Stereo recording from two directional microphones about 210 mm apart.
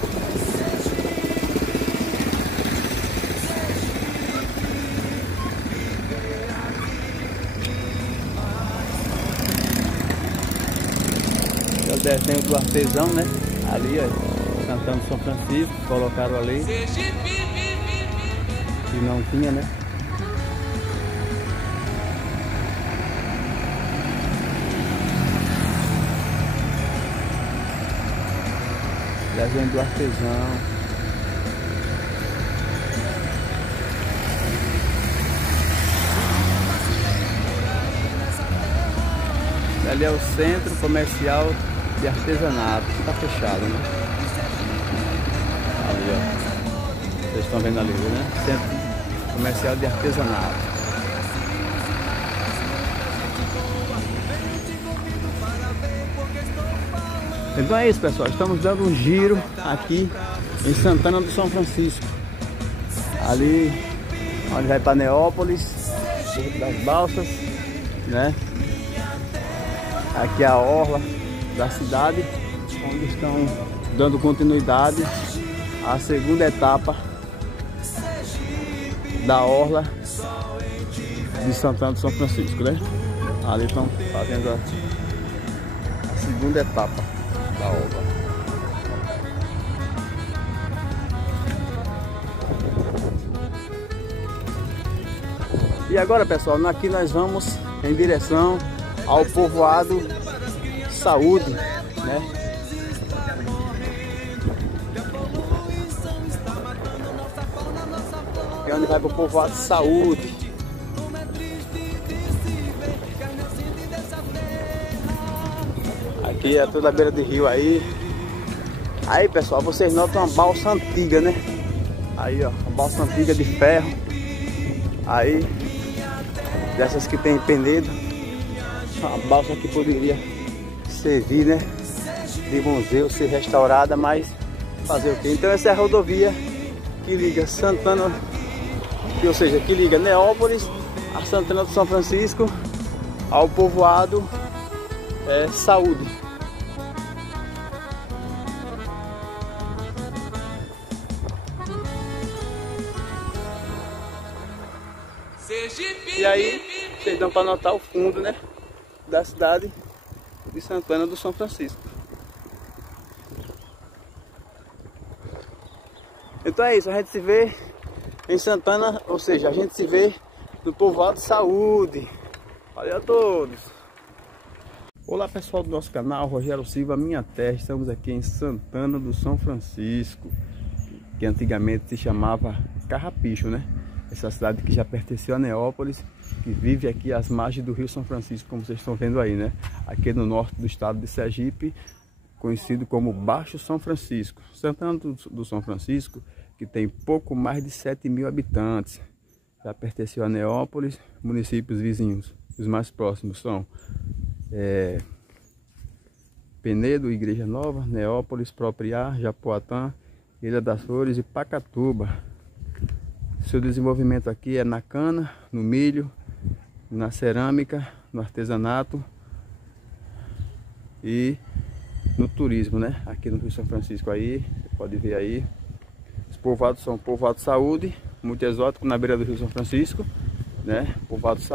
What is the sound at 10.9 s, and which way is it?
Engine, 50° right (ahead or behind).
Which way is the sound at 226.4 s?
Centre (ahead or behind).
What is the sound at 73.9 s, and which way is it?
Speech, 25° left (ahead or behind).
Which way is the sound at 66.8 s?
Centre (ahead or behind).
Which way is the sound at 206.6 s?
Centre (ahead or behind).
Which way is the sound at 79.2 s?
20° left (ahead or behind).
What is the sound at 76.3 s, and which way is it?
Speech, 20° left (ahead or behind).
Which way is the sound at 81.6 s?
15° left (ahead or behind).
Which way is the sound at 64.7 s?
15° left (ahead or behind).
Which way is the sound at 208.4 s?
Centre (ahead or behind).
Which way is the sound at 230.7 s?
5° right (ahead or behind).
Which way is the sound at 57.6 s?
Centre (ahead or behind).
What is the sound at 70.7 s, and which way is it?
Speech, centre (ahead or behind).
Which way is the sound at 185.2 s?
10° right (ahead or behind).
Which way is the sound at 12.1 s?
Centre (ahead or behind).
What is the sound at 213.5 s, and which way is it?
Speech, 5° left (ahead or behind).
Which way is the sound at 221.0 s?
Centre (ahead or behind).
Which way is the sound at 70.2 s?
15° left (ahead or behind).